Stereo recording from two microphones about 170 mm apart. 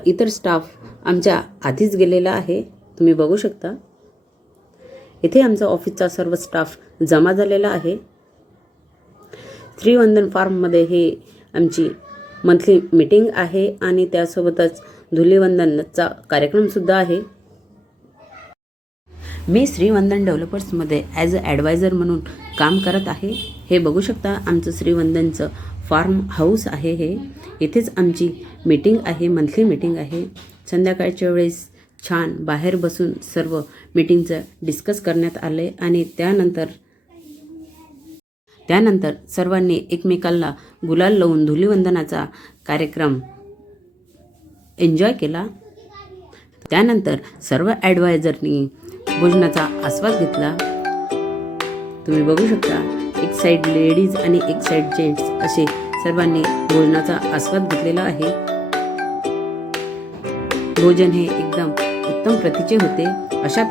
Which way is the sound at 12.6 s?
Centre (ahead or behind).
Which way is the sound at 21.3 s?
Centre (ahead or behind).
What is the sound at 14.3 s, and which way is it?
A woman's voice, centre (ahead or behind).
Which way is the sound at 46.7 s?
5° right (ahead or behind).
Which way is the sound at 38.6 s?
5° right (ahead or behind).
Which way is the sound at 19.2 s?
5° left (ahead or behind).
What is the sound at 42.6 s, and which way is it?
Speech, centre (ahead or behind).